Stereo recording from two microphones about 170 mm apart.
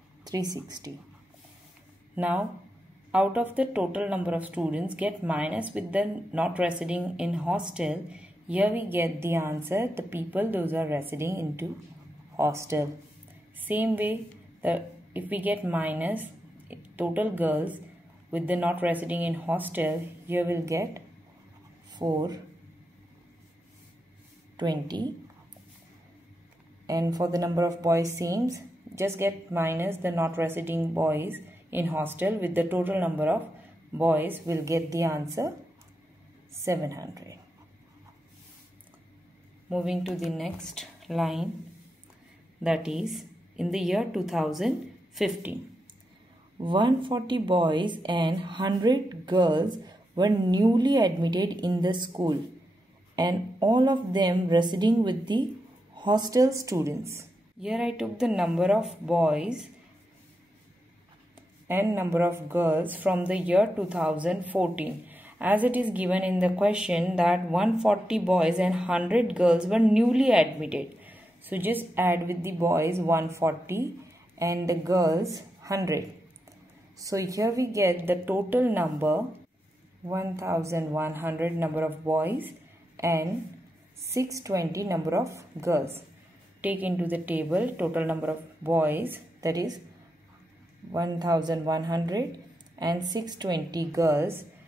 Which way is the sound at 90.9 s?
25° right (ahead or behind).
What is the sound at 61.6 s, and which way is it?
Speech, 15° right (ahead or behind).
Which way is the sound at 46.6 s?
30° right (ahead or behind).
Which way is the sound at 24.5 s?
25° right (ahead or behind).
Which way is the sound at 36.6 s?
20° right (ahead or behind).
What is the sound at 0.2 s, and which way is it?
Speech, 25° right (ahead or behind).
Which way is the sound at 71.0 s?
10° right (ahead or behind).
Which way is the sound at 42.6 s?
5° right (ahead or behind).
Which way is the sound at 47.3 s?
30° right (ahead or behind).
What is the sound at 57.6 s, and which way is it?
Speech, centre (ahead or behind).